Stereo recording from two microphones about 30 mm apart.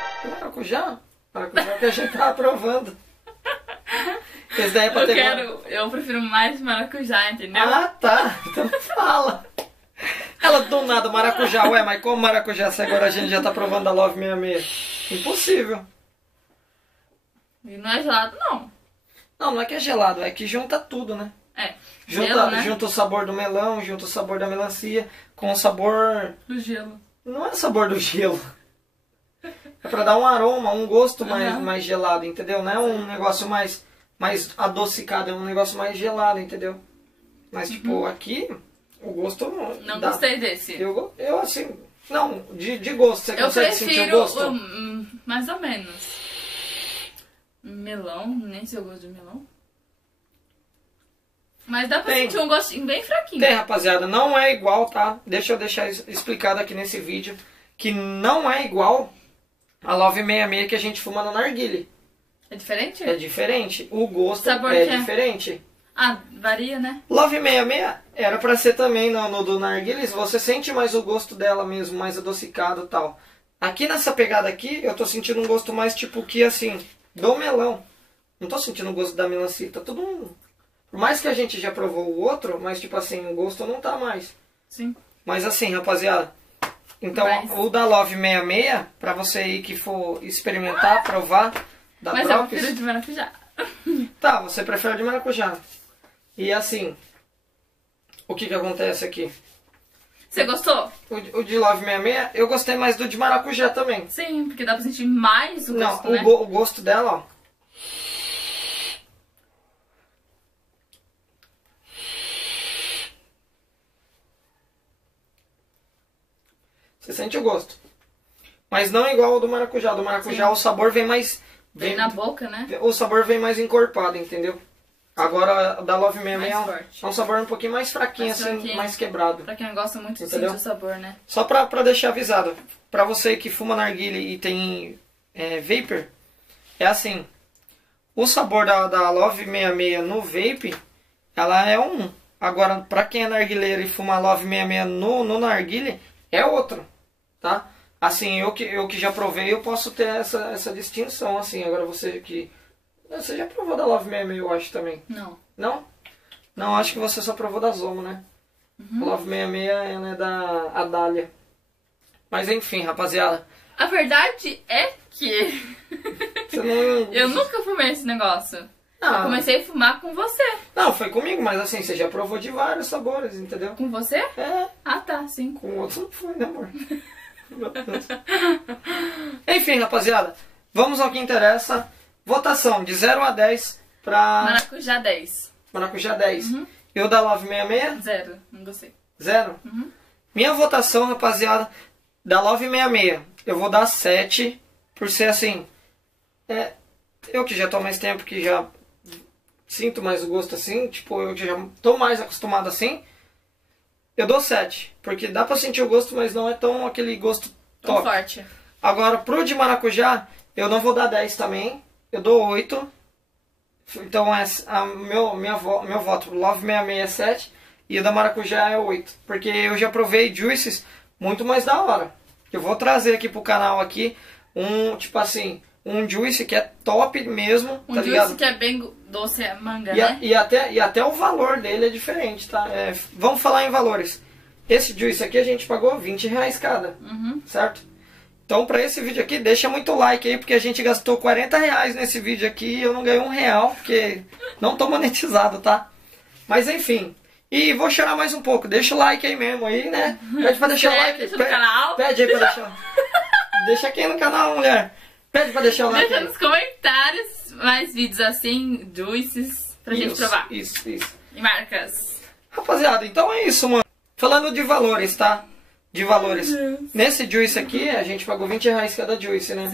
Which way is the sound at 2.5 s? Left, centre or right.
Right.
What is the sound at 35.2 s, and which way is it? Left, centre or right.
Speech, centre.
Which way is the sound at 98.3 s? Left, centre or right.
Centre.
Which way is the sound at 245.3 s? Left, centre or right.
Right.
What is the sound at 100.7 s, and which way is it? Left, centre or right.
Speech, centre.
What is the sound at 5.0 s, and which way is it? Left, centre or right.
A woman's voice, centre.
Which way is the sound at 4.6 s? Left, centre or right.
Right.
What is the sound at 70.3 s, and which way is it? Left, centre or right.
Speech, centre.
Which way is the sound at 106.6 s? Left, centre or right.
Right.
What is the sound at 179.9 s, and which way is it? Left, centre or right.
Speech, right.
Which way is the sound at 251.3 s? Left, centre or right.
Right.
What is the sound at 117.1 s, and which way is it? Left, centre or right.
A man's voice, centre.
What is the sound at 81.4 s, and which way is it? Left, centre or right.
Speech, centre.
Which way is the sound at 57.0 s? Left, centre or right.
Centre.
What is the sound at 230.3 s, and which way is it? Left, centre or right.
Speech, right.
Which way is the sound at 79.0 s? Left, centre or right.
Right.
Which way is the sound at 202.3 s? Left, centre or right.
Centre.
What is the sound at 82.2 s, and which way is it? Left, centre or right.
Speech, right.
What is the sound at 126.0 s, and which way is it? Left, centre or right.
Speech, right.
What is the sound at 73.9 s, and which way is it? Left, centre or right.
Speech, centre.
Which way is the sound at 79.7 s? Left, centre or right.
Right.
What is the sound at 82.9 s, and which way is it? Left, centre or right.
Speech, centre.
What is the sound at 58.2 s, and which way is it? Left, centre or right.
Speech, centre.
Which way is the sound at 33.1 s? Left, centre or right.
Right.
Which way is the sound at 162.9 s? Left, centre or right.
Right.